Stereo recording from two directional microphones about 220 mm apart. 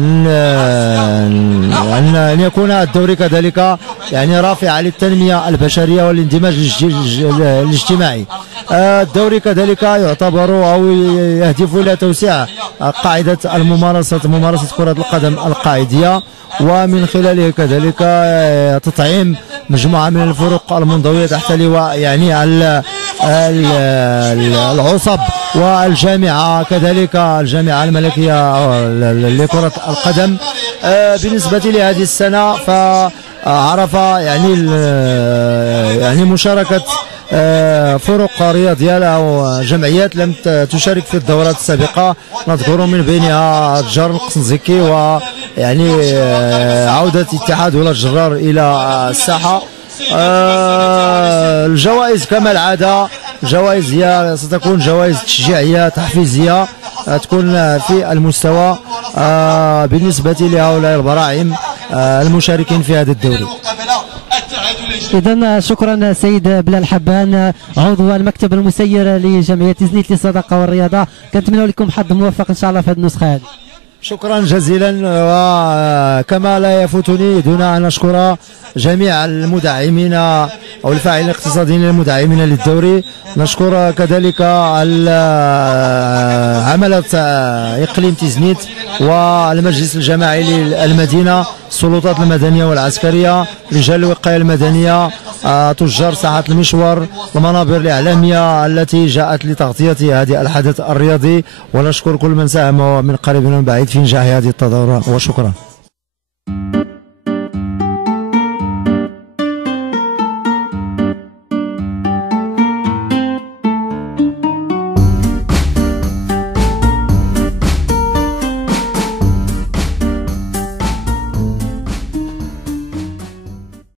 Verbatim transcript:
أن يكون الدوري كذلك يعني رافعة للتنمية البشرية والاندماج الاجتماعي. الدوري كذلك يعتبر أو يهدف إلى توسيع قاعدة الممارسة ممارسة كرة القدم القاعدية، ومن خلاله كذلك تطعيم مجموعة من الفرق المنضوية تحت لواء يعني العصب والجامعة كذلك الجامعة الملكية لكرة القدم. بالنسبة لهذه السنة فعرف يعني يعني مشاركة فرق رياضية أو جمعيات لم تشارك في الدورات السابقة، نذكر من بينها الجار القسنزكي ويعني عودة اتحاد ولا الجرار إلى الساحة. الجوائز كما العادة الجوائز هي ستكون جوائز تشجيعية تحفيزية تكون في المستوى بالنسبة لهؤلاء البراعم المشاركين في هذا الدوري. إذا شكرا سيد بلال حبان عضو المكتب المسير لجمعية زنيت للصداقة والرياضة، كنتمنى لكم حظ موفق إن شاء الله في هذه النسخة هذه. شكرا جزيلا، وكما لا يفوتني دون أن أشكر جميع المدعمين أو الفاعلين الاقتصاديين المدعمين للدوري. نشكر كذلك عملة إقليم تيزنيت والمجلس الجماعي للمدينة، السلطات المدنية والعسكرية، رجال الوقاية المدنية، تجار ساحة المشوار، المنابر الإعلامية التي جاءت لتغطية هذه الحدث الرياضي، ونشكر كل من ساهم من قريب ومن بعيد في نجاح هذه التظاهرة، وشكرا.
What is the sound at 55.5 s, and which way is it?
A man's voice, 15° right (ahead or behind).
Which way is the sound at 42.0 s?
20° right (ahead or behind).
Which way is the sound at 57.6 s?
20° right (ahead or behind).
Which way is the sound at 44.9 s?
25° right (ahead or behind).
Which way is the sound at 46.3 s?
20° right (ahead or behind).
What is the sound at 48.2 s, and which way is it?
Speech, 20° right (ahead or behind).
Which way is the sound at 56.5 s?
25° right (ahead or behind).